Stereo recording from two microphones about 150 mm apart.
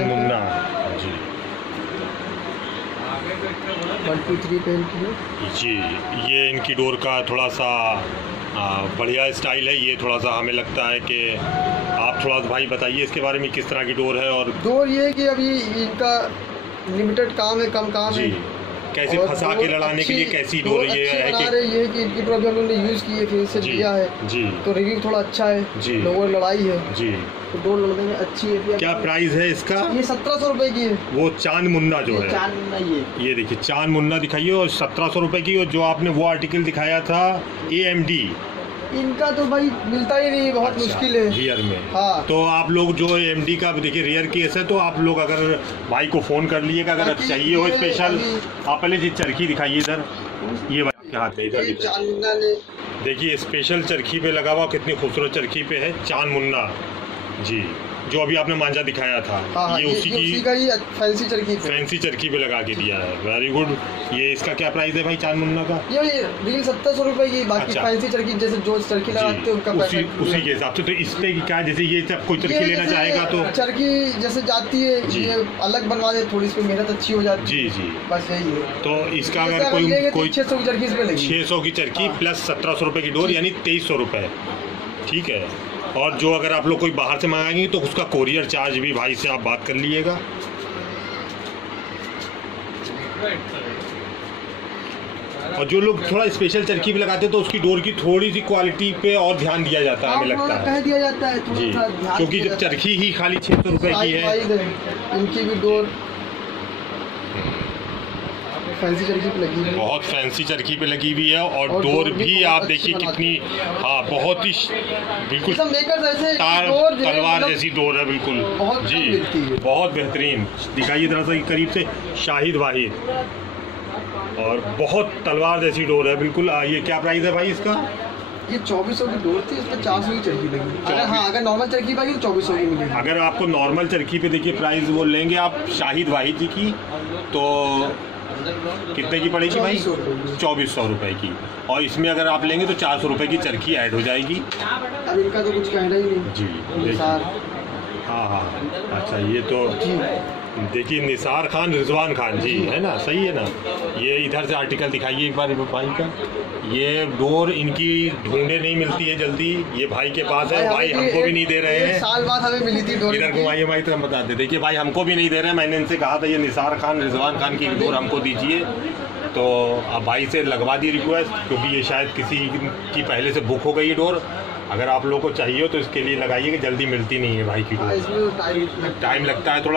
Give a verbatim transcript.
Munna ji one two three pen की जी। ये इनकी डोर का थोड़ा सा बढ़िया स्टाइल है। ये थोड़ा सा हमें लगता है कि आप थोड़ा सा भाई बताइए इसके बारे में, किस तरह की डोर है। और डोर ये है कि अभी इनका लिमिटेड काम है, कम काम है। कैसे फंसा के लड़ाने के लिए कैसी डोर ये है कि ये कि इनकी डोर हम लोगों ने यूज़ की है, फिर से लिया है जी, तो रिव्यू थोड़ा अच्छा है जी, लोगों ने लड़ाई है जी, तो डोर लड़ने में अच्छी है। क्या प्राइस है इसका? ये सत्रह सौ रुपए की है। वो चांद मुन्ना जो है, चांद मुन्ना ये ये देखिए चांद मुन्ना दिखाइए, और सत्रह सौ रुपए की। और जो आपने वो आर्टिकल दिखाया था ए एम डी, इनका तो भाई मिलता ही नहीं है, बहुत अच्छा, मुश्किल है रियर में। हाँ। तो आप लोग जो एम डी का देखिए रियर केस है, तो आप लोग अगर भाई को फ़ोन कर लिएगा अगर चाहिए हो स्पेशल। आप पहले जी चरखी दिखाइए इधर, ये आपके हाथ में इधर देखिए स्पेशल चरखी पे लगा हुआ, कितनी खूबसूरत चरखी पे है चांद मुन्ना जी, जो अभी आपने मांझा दिखाया था। हाँ, ये, ये उसी की उसी का ही फैंसी चरखी पे फैंसी चरखी पे लगा के दिया है। Very good. ये इसका क्या प्राइस है भाई चांद मुन्ना का? ये रियल सत्तर सौ रुपए की, बाकी अच्छा। फैंसी चरखी जैसे जो चरखी लगाते हैं उनका उसी, उसी के हिसाब से। तो इस पे क्या जैसे ये सब कोई चरखी लेना चाहेगा तो चरखी जैसे जाती है ये अलग बनवा दे, थोड़ी इसमें मेहनत अच्छी हो जाती है जी जी, बस यही है। तो इसका अगर कोई कोई छह सौ की चरखी इसमें लगेगी, छह सौ की चरखी प्लस सत्रह सौ रुपए की डोर, यानी तेईस सौ रुपए, ठीक है। और जो अगर आप लोग कोई बाहर से मंगाएंगे तो उसका कोरियर चार्ज भी भाई से आप बात कर लीजिएगा। और जो लोग थोड़ा स्पेशल चरखी भी लगाते हैं तो उसकी डोर की थोड़ी सी क्वालिटी पे और ध्यान दिया जाता है, हमें लगता है कह दिया जाता है जी, क्योंकि जब चरखी ही खाली छह सौ रुपए की है, इनकी भी डोर फैंसी चरखी पे लगी है, बहुत फैंसी चरखी पे लगी हुई है। और, और डोर भी आप देखिए कितनी, हाँ बहुत ही बिल्कुल तार तलवार जैसी डोर है बिल्कुल जी, बहुत बेहतरीन। दिखाइए जरा सा करीब से शाहिद वाहिद, और बहुत तलवार जैसी डोर है बिल्कुल। ये क्या प्राइस है भाई इसका? ये चौबीस सौ की डोर थी, इसमें चार सौ की चरखी लगी। अगर हाँ अगर नॉर्मल चरखी पाएगी तो चौबीस सौ की मिलेगी। अगर आपको नॉर्मल चरखी पे देखिए प्राइस वो लेंगे आप शाहिद वाहिद जी की, तो कितने की पड़ेगी भाई? चौबीस सौ रुपए की। और इसमें अगर आप लेंगे तो चार सौ रुपए की चरखी ऐड हो जाएगी। अब इनका तो कुछ कहना ही नहीं जी। हाँ हाँ अच्छा, ये तो देखिए निसार खान रिजवान खान जी है ना, सही है ना। ये इधर से आर्टिकल दिखाइए एक बार भाई का। ये डोर इनकी ढूंढे नहीं मिलती है जल्दी, ये भाई के पास है, भाई हमको भी नहीं दे रहे हैं, साल बाद हमें मिली थी डोर। इधर घुमाइए भाई तो हम बताते। देखिए भाई हमको भी नहीं दे रहे हैं, मैंने इनसे कहा था ये निसार खान रिजवान खान की डोर हमको दीजिए, तो आप भाई से लगवा दी रिक्वेस्ट, क्योंकि ये शायद किसी की पहले से बुक हो गई है डोर। अगर आप लोगों को चाहिए तो इसके लिए लगाइए कि जल्दी मिलती नहीं है भाई की डोर, टाइम लगता है थोड़ा।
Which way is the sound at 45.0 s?
90° right.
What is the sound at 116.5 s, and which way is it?
Speech, 60° right (ahead or behind).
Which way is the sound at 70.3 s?
90° right.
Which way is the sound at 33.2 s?
75° right (ahead or behind).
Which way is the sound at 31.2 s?
80° right.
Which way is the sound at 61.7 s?
55° right (ahead or behind).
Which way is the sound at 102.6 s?
60° right (ahead or behind).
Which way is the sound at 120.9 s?
85° right.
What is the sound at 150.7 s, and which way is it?
A man's voice, 55° right (ahead or behind).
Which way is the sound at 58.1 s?
65° right (ahead or behind).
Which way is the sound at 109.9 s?
50° right (ahead or behind).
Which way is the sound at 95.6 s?
90° right.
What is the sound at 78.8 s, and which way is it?
Speech, 65° right (ahead or behind).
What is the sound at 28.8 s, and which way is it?
A man's voice, 70° right (ahead or behind).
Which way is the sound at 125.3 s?
45° right (ahead or behind).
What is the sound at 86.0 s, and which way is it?
Speech, 60° right (ahead or behind).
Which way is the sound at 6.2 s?
45° right (ahead or behind).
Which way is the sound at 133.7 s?
75° right (ahead or behind).